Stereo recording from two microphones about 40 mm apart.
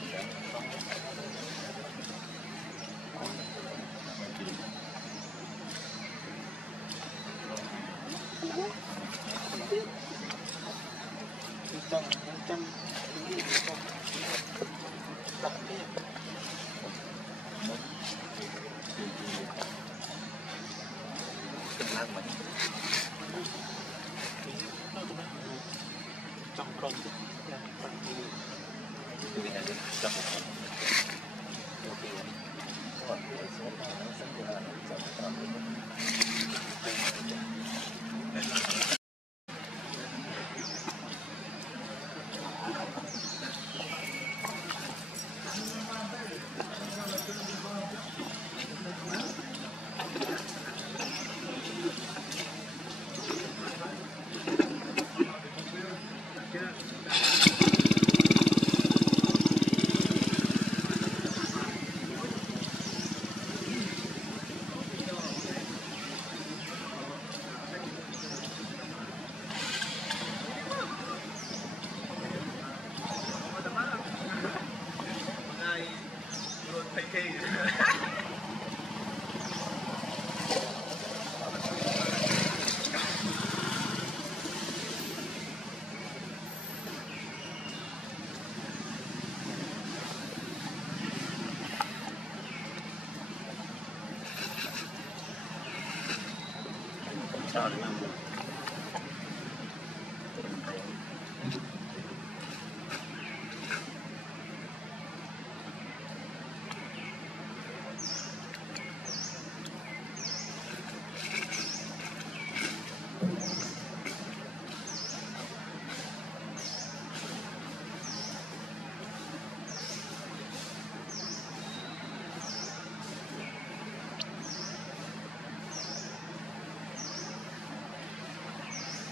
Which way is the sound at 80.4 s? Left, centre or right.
Centre.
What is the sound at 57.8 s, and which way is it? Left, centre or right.
Vehicle, centre.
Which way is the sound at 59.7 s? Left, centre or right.
Centre.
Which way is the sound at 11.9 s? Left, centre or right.
Right.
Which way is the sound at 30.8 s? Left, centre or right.
Centre.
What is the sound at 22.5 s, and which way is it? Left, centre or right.
Boat, centre.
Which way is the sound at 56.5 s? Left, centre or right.
Centre.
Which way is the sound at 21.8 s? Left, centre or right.
Centre.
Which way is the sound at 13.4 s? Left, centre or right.
Centre.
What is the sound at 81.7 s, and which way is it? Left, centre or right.
Vehicle, left.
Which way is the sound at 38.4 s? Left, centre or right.
Centre.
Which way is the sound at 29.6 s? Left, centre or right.
Centre.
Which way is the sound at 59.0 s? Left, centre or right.
Centre.